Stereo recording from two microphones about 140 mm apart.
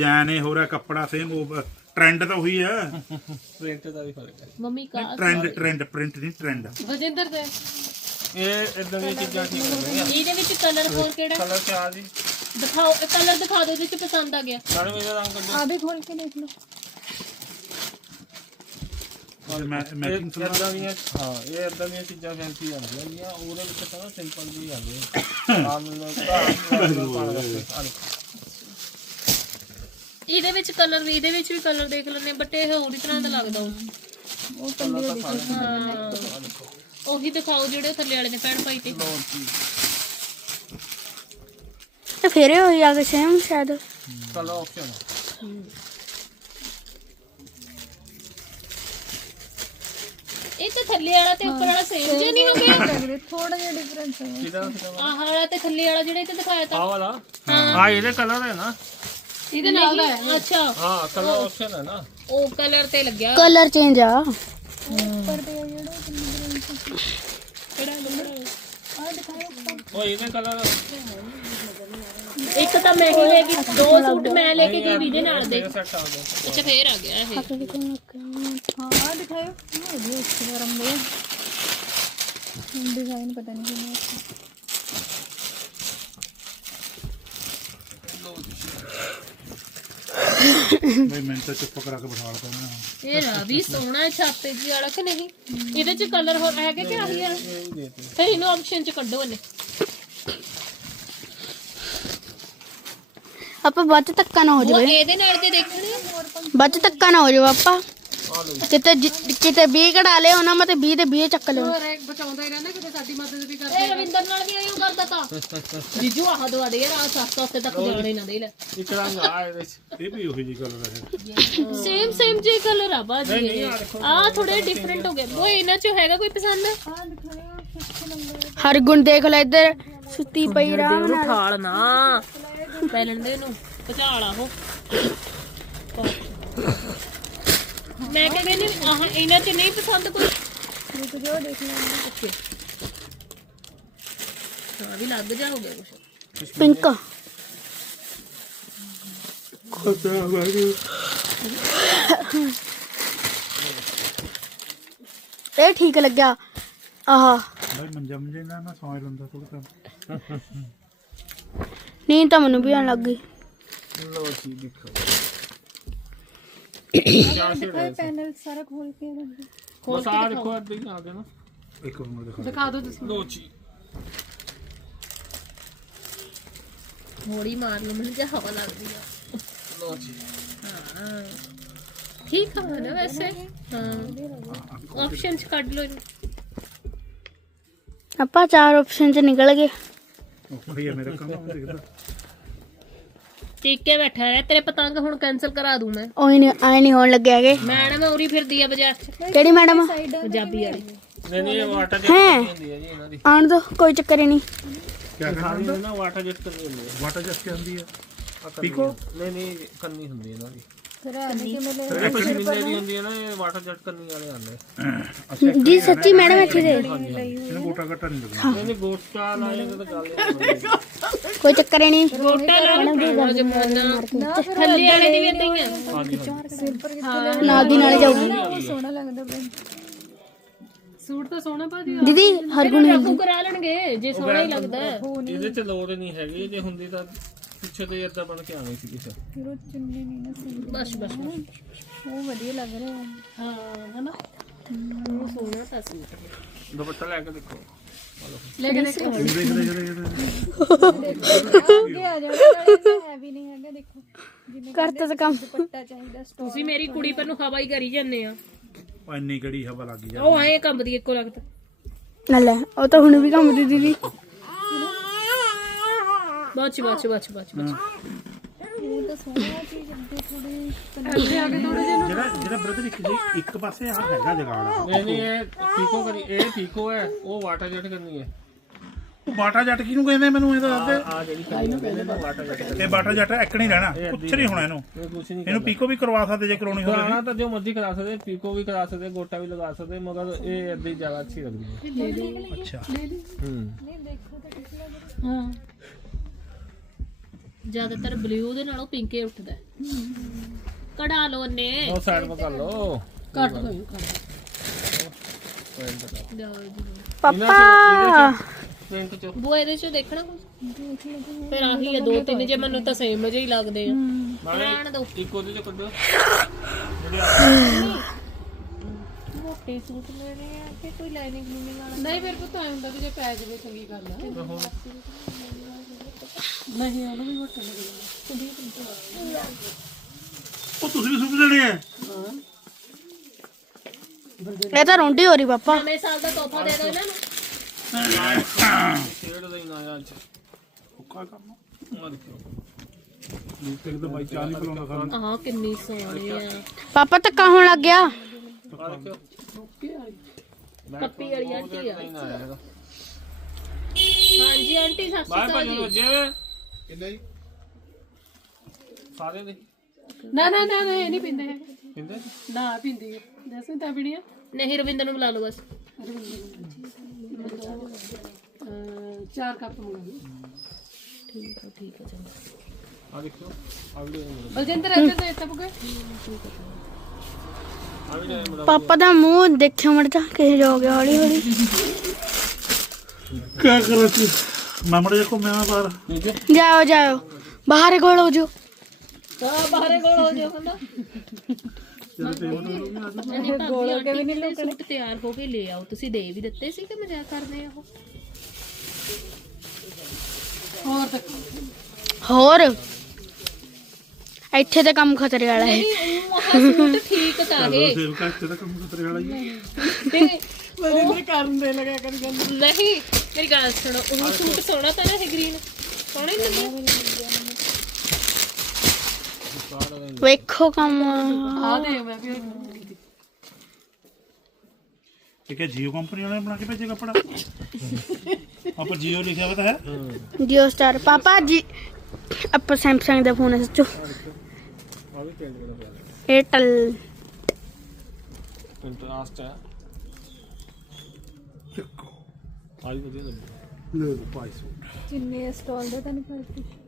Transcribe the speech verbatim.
ਜਾਨੇ ਹੋ ਰਿਹਾ ਕੱਪੜਾ ਸੇਮ ਉਹ ट्रेंड तो हुई है प्रिंट का भी फर्क है मम्मी का ट्रेंड ट्रेंड प्रिंट नहीं ट्रेंड वजिंदर दे ये इधर की चीज़ां ठीक है ਇਹਦੇ ਵਿੱਚ ਕਲਰ ਹੋਰ ਕਿਹੜਾ ਕਲਰ ਕਿਆ ਜੀ ਦਿਖਾਓ ਕਲਰ ਦਿਖਾ ਦਿਓ ਜਿਹਦੇ ਚ ਪਸੰਦ ਆ ਗਿਆ ਸਾਰੇ ਮੇਰਾ ਰੰਗ ਕੱਢੋ ਆ ਵੀ ਖੋਲ ਕੇ ਦੇਖ ਲਓ और मैं मैचिंग इधर भी हां ये इधर ਦੀਆਂ ਚੀਜ਼ਾਂ ਫੈਂਸੀ ਆਉਂਦੀਆਂ ਨੇ ਉਹਦੇ ਵਿੱਚ ਤਾਂ ਸਿੰਪਲ ਵੀ ਆਉਂਦੇ ਆਮ ਲੋਕ ਇਹਦੇ ਵਿੱਚ ਕਲਰ ਵੀ ਇਹਦੇ ਵਿੱਚ ਵੀ ਕਲਰ ਦੇਖ ਲੈਣੇ ਬਟ ਇਹ ਹੋਰ ਹੀ ਤਰ੍ਹਾਂ ਦਾ ਲੱਗਦਾ ਉਹ ਉਹ ਥੱਲੇ ਦਿਖਾਓ ਉਹੀ ਦਿਖਾਓ ਜਿਹੜੇ ਥੱਲੇ ਵਾਲੇ ਨੇ ਪੈਣ ਪਾਈ ਤੇ ਇਹ ਫੇਰੇ ਹੋਈ ਆ ਗਏ ਸੇਮ ਸ਼ਾਇਦ ਕਲਰ ਆਪਸ਼ਨ ਇਹ ਤਾਂ ਥੱਲੇ ਵਾਲਾ ਤੇ ਉੱਪਰ ਵਾਲਾ ਸੇਮ ਜਿਹਾ ਨਹੀਂ ਹੋ ਗਿਆ ਥੋੜਾ ਜਿਹਾ ਡਿਫਰੈਂਸ ਹੈ ਆਹ ਵਾਲਾ ਤੇ ਥੱਲੇ ਵਾਲਾ ਜਿਹੜਾ ਇੱਥੇ ਦਿਖਾਇਆ ਤਾਂ ਆਹ ਵਾਲਾ ਹਾਂ ਇਹਦੇ ਕਲਰ ਹੈ ਨਾ ਇਹਦੇ ਨਾਲ ਦਾ ਹੈ ਅੱਛਾ ਹਾਂ ਕਲਰ ਆਪਸ਼ਨ ਹੈ ਨਾ ਉਹ ਕਲਰ ਤੇ ਲੱਗਿਆ ਕਲਰ ਚੇਂਜ ਆ ਉੱਪਰ ਤੇ ਜਿਹੜਾ ਕਿਹੜਾ ਲੱਗਣਾ ਆ ਦਿਖਾਓ ਉਹ ਇਹਦੇ ਕਲਰ ਇੱਕ ਤਾਂ ਮੈਂ ਹੀ ਲੈ ਕੇ ਦੋ ਸੂਟ ਮੈਂ ਲੈ ਕੇ ਗਈ ਵੀਜੇ ਨਾਲ ਦੇ ਅੱਛਾ ਫੇਰ ਆ ਗਿਆ ਇਹ ਹਾਂ ਆ ਦਿਖਾਓ ਇਹ ਵੀ ਅੱਛਾ ਗਰਮ ਹੈ डिजाइन पता नहीं कितना भाई मैं तो चुप करा के बिठा देता हूं ये रावी सोना है छापे जी वाला कि नहीं ਇਹਦੇ ਚ ਕਲਰ ਹੋ ਹੈ ਕਿ ਕਿਆ ਹੈ ਫਿਰ ਇਹਨੂੰ ਆਪਸ਼ਨ ਚ ਕੱਢੋ ਨੇ ਆਪਾਂ ਬੱਚ ਧੱਕਾ ਨਾ ਹੋ ਜਾਵੇ ਇਹਦੇ ਨਾਲ ਤੇ ਦੇਖਣੇ ਬੱਚ ਧੱਕਾ ਨਾ ਹੋ ਜਾਵੇ ਆਪਾਂ ਕਿਤੇ ਕਿਤੇ ਵੀਹ ਕਢਾ ਲਿਓ ਨਾ ਮੈਂ ਤੇ ਵੀਹ ਦੇ ਵੀਹ ਚੱਕ ਲਿਓ ਹੋਰ ਇੱਕ ਬਚਾਉਂਦਾ ਹੀ ਰਹਿੰਦਾ ਕਿਤੇ ਸਾਡੀ ਮਦਦ ਵੀ ਕਰਦੇ ਇਹ ਰਵਿੰਦਰ ਨਾਲ ਵੀ ਆਇਓ ਕਰਦਾ ਤਾਂ ਜੀਜੂ ਆਹ ਦਵਾ ਦੇ ਯਾਰ ਆ ਸੱਤ ਹਫ਼ਤੇ ਤੱਕ ਜਾਣੇ ਨਾ ਦੇ ਲੈ ਇੱਕ ਰੰਗ ਆ ਇਹਦੇ ਚ ਇਹ ਵੀ ਉਹੀ ਜੀ ਕਲਰ ਹੈ ਸੇਮ ਸੇਮ ਜੀ ਕਲਰ ਆ ਬਾਜੀ ਆ ਥੋੜੇ ਡਿਫਰੈਂਟ ਹੋ ਗਏ ਉਹ ਇਹਨਾਂ ਚ ਹੈਗਾ ਕੋਈ ਪਸੰਦ ਆ ਦਿਖਾਇਆ ਹਰ ਗੁਣ ਦੇਖ ਲੈ ਇੱਧਰ ਸੁੱਤੀ ਪਈ ਰਾਮ ਨਾਲ ਠਾਲ ਨਾ ਪੈ ਲੈਂਦੇ ਇਹਨੂੰ ਪਚਾਲ ਆਹੋ मैं क्या कहनी आह इन्हां च नहीं पसंद कोई रुक जाओ देख लेंगे ओके हां भी लग जा हो गया कुछ पिंक खाता भाई ए ठीक लग गया आह भाई मंजा मंजे ना मैं सो लंदा थोड़ा नींद तो मैनू भी आने लग गई लो जी देखो पैनल सारा खोल के बस आ देखो इधर ही आ गया ना एक और दिखा दिखा दो लो जी थोड़ी मार लो मुझे हवा लग रही है लो जी हां ठीक है ना वैसे हां ऑप्शन च काट लो अपा चार ऑप्शन च निकल गए ऊपर ही मेरा काम दिखदा ठीक के बैठा है तेरे पतंग हुन कैंसिल करा दूं मैं ओए नहीं आए नहीं होने लगे आगे मैडम औरी फिरदी है बाजार च केड़ी मैडम पंजाबी वाली नहीं नहीं वाटर जेट होंदी है जी इना दी आन दो कोई चक्कर ही नहीं क्या करना ना वाटर जेट कर होंदी है वाटर जेट के होंदी है पीको नहीं नहीं करनी होंदी है इना दी फिर आने के मेले पछी मिलने दी होंदी है ना ये वाटर जेट करनी वाले आंदे अच्छा जी सच्ची मैडम अच्छी दे इने गोटा कट्टा नहीं लगना नहीं नहीं गोटा लाने तो गल कोई चक्कर नहीं गोटा ला जमाना थल्ले वाले दी भी इदां ही है सिर पर कितने नाल दी नाल जाऊगी सोना लगदा ਸੂਟ ਤਾਂ ਸੋਹਣਾ ਭਾਜੀ ਦੀਦੀ ਹਰਗੁਣ ਰੱਖੂ ਕਰਾ ਲੈਣਗੇ ਜੇ ਸੋਹਣਾ ਹੀ ਲੱਗਦਾ ਇਹਦੇ ਚ ਲੋੜ ਨਹੀਂ ਹੈਗੀ ਜੇ ਹੁੰਦੀ ਤਾਂ ਪਿੱਛੇ ਤੇ ਇਦਾਂ ਬਣ ਕੇ ਆਣੀ ਸੀ ਕਿਸੇ ਫਿਰ ਉਹ ਚੁੰਨੀ ਨਹੀਂ ਨਾ ਸਹੀ ਬਸ ਬਸ ਉਹ ਵਧੀਆ ਲੱਗ ਰਿਹਾ ਹਾਂ ਹਨਾ ਉਹ ਸੋਹਣਾ ਤਾਂ ਸੂਟ ਦੁਪੱਟਾ ਲੈ ਕੇ ਦੇਖੋ ਲੈ ਕੇ ਦੇਖੋ ਦੇਖ ਦੇਖ ਆ ਜਾਣਾ ਹੈਵੀ ਨਹੀਂ ਹੈਗਾ ਦੇਖੋ ਜਿਵੇਂ ਕਰਤਾ ਤਾਂ ਕੰਮ ਦੁਪੱਟਾ ਚਾਹੀਦਾ ਤੁਸੀਂ ਮੇਰੀ ਕੁੜੀ ਪਰ ਨੂੰ ਹਵਾ ਹੀ ਕਰੀ ਜਾਂਦੇ ਆ ਇੰਨੀ ਗੜੀ ਹਵਾ ਲੱਗ ਜਾਂਦੀ ਉਹ ਐ ਕੰਬਦੀ ਇੱਕੋ ਲੱਗਦਾ ਨਾ ਲੈ ਉਹ ਤਾਂ ਹੁਣ ਵੀ ਕੰਬਦੀ ਦੀਦੀ ਬਾਚ ਬਾਚ ਬਾਚ ਬਾਚ ਬਾਚ ਇਹ ਤਾਂ ਸੋਹਣਾ ਚੀਜ਼ ਅੱਗੇ ਥੋੜੀ ਅੱਗੇ ਆ ਕੇ ਥੋੜੇ ਜਿਹਾ ਜਿਹੜਾ ਜਿਹੜਾ ਬ੍ਰਦਰ ਇੱਕ ਇੱਕ ਪਾਸੇ ਆ ਹੈਗਾ ਜਗਾੜ ਨਹੀਂ ਨਹੀਂ ਇਹ ਪੀਕੋ ਕਰੀ ਇਹ ਪੀਕੋ ਹੈ ਉਹ ਵਾਟਾ ਜੱਟ ਕਰਨੀ ਹੈ ਉਹ ਬਾਟਾ ਜੱਟ ਕਿਹਨੂੰ ਕਹਿੰਦੇ ਮੈਨੂੰ ਇਹਦਾ ਦੱਸ ਆ ਜਿਹੜੀ ਕਹਿੰਦੇ ਬਾਟਾ ਜੱਟ ਇਹ ਬਾਟਾ ਜੱਟ ਇੱਕ ਨਹੀਂ ਰਹਿਣਾ ਕੁਛ ਨਹੀਂ ਹੋਣਾ ਇਹਨੂੰ ਇਹਨੂੰ ਪੀਕੋ ਵੀ ਕਰਵਾ ਸਕਦੇ ਜੇ ਕਰਾਉਣੀ ਹੋਵੇ ਕਰਾਉਣਾ ਤਾਂ ਜੋ ਮਰਜ਼ੀ ਕਰਾ ਸਕਦੇ ਪੀਕੋ ਵੀ ਕਰਾ ਸਕਦੇ ਗੋਟਾ ਵੀ ਲਗਾ ਸਕਦੇ ਮਗਰ ਇਹ ਅੱਧੀ ਜ਼ਿਆਦਾ ਅੱਛੀ ਲੱਗਦੀ ਹੈ ਅੱਛਾ ਹੂੰ ਨਹੀਂ ਦੇਖੋ ਤਾਂ ਕਿਸ ਲੱਗ ਹਾਂ ਜ਼ਿਆਦਾਤਰ ਬਲੂ ਦੇ ਨਾਲੋਂ ਪਿੰਕ ਹੀ ਉੱਠਦਾ ਕਢਾ ਲੋ ਨੇ ਉਹ ਸਾਈਡ ਮੇ ਕਰ ਲੋ ਕੱਟ ਦੋ ਪਾਪਾ ਪਿੰਕ ਚ ਉਹ ਇਹਦੇ ਚ ਦੇਖਣਾ ਕੁਝ ਫਿਰ ਆਹੀ ਹੈ ਦੋ ਤਿੰਨ ਜੇ ਮੈਨੂੰ ਤਾਂ ਸੇਮ ਜਿਹੇ ਹੀ ਲੱਗਦੇ ਆ ਰਹਿਣ ਦੋ ਇੱਕ ਉਹਦੇ ਚ ਕੱਢੋ ਮੋਟੇ ਸੂਟ ਲੈਣੇ ਆ ਕਿ ਕੋਈ ਲਾਈਨਿੰਗ ਲੂਨਿੰਗ ਵਾਲਾ ਨਹੀਂ ਮੇਰੇ ਕੋਲ ਤਾਂ ਆਇਆ ਹੁੰਦਾ ਵੀ ਜੇ ਪੈ ਜਾਵੇ ਚੰਗੀ ਗੱਲ ਆ ਨਹੀਂ ਉਹਨੂੰ ਵੀ ਮੋਟਾ ਲੱਗਦਾ ਉਹ ਤੁਸੀਂ ਵੀ ਸੂਟ ਲੈਣੇ ਆ ਹਾਂ ਇਹ ਤਾਂ ਰੌਂਡੀ ਹੋ ਰਹੀ ਪਾਪਾ ਨਵੇਂ ਸਾਲ ਦਾ ਤੋਹਫਾ ਦੇ ਦਿਓ ਇਹਨਾਂ ਨੂੰ ਸ਼ੇਡ ਦਾ ਹੀ ਨਾ ਅੱਜ ਔਖਾ ਕੰਮ ਆ ਦੇਖੋ ਦੂਸਰੇ ਦਾ ਬਾਈ ਚਾਹ ਨਹੀਂ ਪਲਾਉਂਦਾ ਸਾਨੂੰ ਆਹ ਕਿੰਨੀ ਸੋਹਣੀ ਆ ਪਾਪਾ ਧੱਕਾ ਹੋਣ ਲੱਗ ਗਿਆ ਪੱਪੀ ਵਾਲੀ ਆਂਟੀ ਆ ਹਾਂਜੀ ਆਂਟੀ ਸਤਿ ਸ਼੍ਰੀ ਅਕਾਲ ਜੀ ਕਿੰਨੇ ਸਾਰੇ ਦੇ ਨਾ ਨਾ ਨਾ ਇਹ ਨਹੀਂ ਪਿੰਦੇ ਪਿੰਦੇ ਨਾ ਪਿੰਦੀ ਦੱਸ ਤਾਂ ਬੜੀਆ ਨਹੀਂ ਰਵਿੰਦਰ ਨੂੰ ਬੁਲਾ ਲਓ ਬਸ ਚਾਰ ਕੱਪ ਮੰਗਾ ਠੀਕ ਹੈ ਠੀਕ ਹੈ ਚੰਗਾ ਆ ਦੇਖੋ ਆ ਵੀ ਬਲਜਿੰਦਰ ਇੱਧਰ ਤਾਂ ਇੱਥੇ ਪੁੱਗੇ ਪਾਪਾ ਦਾ ਮੂੰਹ ਦੇਖਿਓ ਮੜਦਾ ਕਿਹੋ ਹੋ ਗਿਆ ਹੌਲੀ ਹੌਲੀ ਕੀ ਕਰੋ ਤੁਸੀਂ ਮਾਮੜੇ ਦੇਖੋ ਮੈਂ ਬਾਹਰ ਜਾਓ ਜਾਓ ਬਾਹਰ ਕੋਲ ਹੋ ਜਾਓ ਹਾਂ ਬਾਹਰ ਕੋਲ ਹੋ ਜਾਓ ਕਹਿੰਦਾ ਗੋਲ ਕੇ ਵੀ ਨਹੀਂ ਲੋਕਣੇ ਤਿਆਰ ਹੋ ਕੇ ਲੈ ਆਓ ਤੁਸੀਂ ਦੇ ਵੀ ਦਿੱਤੇ ਸੀ ਕਿ ਮਜ਼ਾਕ ਕਰਦੇ ਆ ਉਹ ਹੋਰ ਤੱਕ ਹੋਰ ਇੱਥੇ ਤਾਂ ਕੰਮ ਖਤਰੇ ਵਾਲਾ ਹੈ ਸੂਟ ਠੀਕ ਤਾਂ ਹੈ ਇੱਥੇ ਤਾਂ ਕੰਮ ਖਤਰੇ ਵਾਲਾ ਹੀ ਹੈ ਮੇਰੇ ਕਰਨ ਦੇ ਲਗਾ ਕਰ ਜਾਂਦੇ ਨਹੀਂ ਮੇਰੀ ਗੱਲ ਸੁਣੋ ਉਹ ਸੂਟ ਸੋਹਣਾ ਤਾਂ ਹੈ ਗ੍ਰੀਨ ਸੋਹਣਾ ਹੀ ਲੱਗਿਆ ਵੇਖੋ ਕੰਮ ਆ ਦੇ ਮੈਂ ਵੀ ਠੀਕ ਹੈ ਜੀਓ ਕੰਪਨੀ ਵਾਲੇ ਬਣਾ ਕੇ ਭੇਜੇ ਕੱਪੜਾ ਆਪਾਂ ਜੀਓ ਲਿਖਿਆ ਹੋਇਆ ਤਾਂ ਹੈ ਜੀਓ ਸਟਾਰ ਪਾਪਾ ਜੀ ਆਪਾਂ ਸੈਮਸੰਗ ਦਾ ਫੋਨ ਹੈ ਸੱਚੋ एयरटेल इंटरेस्ट है आई ਵਧੀਆ ਲੱਗੀ ਲੈ ਪਾਈ ਸੂਟ ਜਿੰਨੇ ਸਟਾਲ ਦਾ ਤਾਂ ਨਹੀਂ ਫਰਕ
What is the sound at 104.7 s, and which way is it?
A woman's voice, 70° left (ahead or behind).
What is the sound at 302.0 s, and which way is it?
Speech, 45° right (ahead or behind).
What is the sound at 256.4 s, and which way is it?
A woman's voice, 90° left.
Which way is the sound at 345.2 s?
90° left.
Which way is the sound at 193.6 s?
55° left (ahead or behind).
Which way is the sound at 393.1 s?
35° left (ahead or behind).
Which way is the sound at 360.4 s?
40° left (ahead or behind).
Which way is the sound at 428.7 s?
40° left (ahead or behind).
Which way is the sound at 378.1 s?
40° right (ahead or behind).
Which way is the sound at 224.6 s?
60° left (ahead or behind).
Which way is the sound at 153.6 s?
55° right (ahead or behind).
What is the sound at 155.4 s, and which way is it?
Speech, 25° right (ahead or behind).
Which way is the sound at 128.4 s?
10° right (ahead or behind).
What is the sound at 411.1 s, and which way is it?
Speech, 35° left (ahead or behind).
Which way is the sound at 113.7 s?
50° left (ahead or behind).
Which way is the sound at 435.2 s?
75° right (ahead or behind).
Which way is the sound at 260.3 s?
90° left.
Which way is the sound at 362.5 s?
40° left (ahead or behind).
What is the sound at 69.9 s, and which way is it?
Speech, 45° right (ahead or behind).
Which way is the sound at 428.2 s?
75° left (ahead or behind).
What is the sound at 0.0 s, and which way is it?
A man's voice, 10° right (ahead or behind).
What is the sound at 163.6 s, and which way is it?
Crumpling, 90° right.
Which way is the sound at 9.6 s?
5° left (ahead or behind).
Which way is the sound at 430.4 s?
25° right (ahead or behind).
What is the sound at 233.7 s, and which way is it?
Speech, 50° left (ahead or behind).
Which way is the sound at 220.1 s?
40° left (ahead or behind).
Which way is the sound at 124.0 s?
45° left (ahead or behind).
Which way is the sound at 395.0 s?
90° left.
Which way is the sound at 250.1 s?
35° left (ahead or behind).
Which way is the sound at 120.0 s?
5° left (ahead or behind).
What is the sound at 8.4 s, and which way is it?
Speech, 15° left (ahead or behind).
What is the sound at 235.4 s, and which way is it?
A man's voice, 65° right (ahead or behind).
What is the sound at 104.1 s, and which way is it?
Speech, 30° right (ahead or behind).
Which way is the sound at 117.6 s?
70° left (ahead or behind).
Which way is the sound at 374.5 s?
25° left (ahead or behind).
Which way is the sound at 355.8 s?
35° right (ahead or behind).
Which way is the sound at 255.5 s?
40° left (ahead or behind).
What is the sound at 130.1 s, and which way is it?
Speech, 10° left (ahead or behind).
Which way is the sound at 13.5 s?
65° left (ahead or behind).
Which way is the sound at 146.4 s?
20° right (ahead or behind).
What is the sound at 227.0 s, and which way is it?
Speech, 25° left (ahead or behind).